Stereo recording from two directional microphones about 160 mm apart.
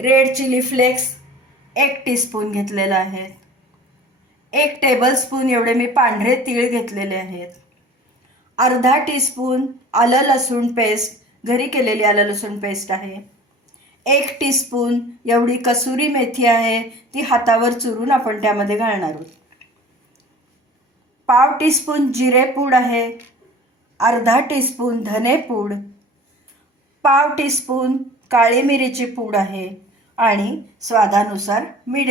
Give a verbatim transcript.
Red chilli flakes एक teaspoon घेतलेला आहे. एक टेबलस्पून एवढे मी पांढरे तीळ घेतलेले आहेत. अर्धा टीस्पून आलं लसूण पेस्ट, घरी केलेली आलं लसूण पेस्ट आहे. एक टीस्पून एवढी कसुरी मेथी आहे, ती हातावर चुरून आपण त्यामध्ये घालणार आहोत. पाव टीस्पून जिरे पूड आहे. अर्धा टीस्पून धने पूड, पाव टीस्पून काळी मिरीची पूड आहे आणि स्वादानुसार मीठ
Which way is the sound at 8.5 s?
20° right (ahead or behind).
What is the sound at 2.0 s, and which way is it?
A woman's voice, 25° right (ahead or behind).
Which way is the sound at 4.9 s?
25° right (ahead or behind).